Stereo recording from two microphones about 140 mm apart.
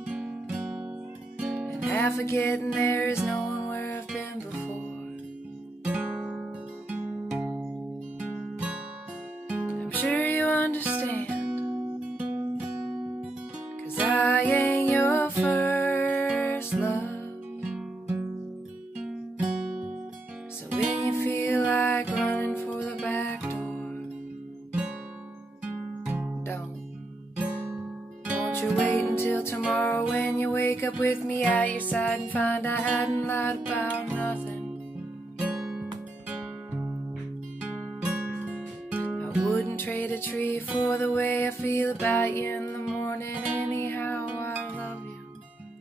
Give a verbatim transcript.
and half forgetting there is no one where I've been before. I'm sure you understand, 'cause I ain't your first love. So when you feel like running for the back door, don't. Won't you wait until tomorrow when you wake up with me at your side and find I hadn't lied about nothing? I wouldn't trade a tree for the way I feel about you in the morning. Anyhow, I love you.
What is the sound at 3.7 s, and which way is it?
Music, 20° left (ahead or behind).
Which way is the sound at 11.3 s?
10° right (ahead or behind).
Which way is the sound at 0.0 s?
5° right (ahead or behind).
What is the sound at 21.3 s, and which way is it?
Music, 15° left (ahead or behind).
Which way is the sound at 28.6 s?
Centre (ahead or behind).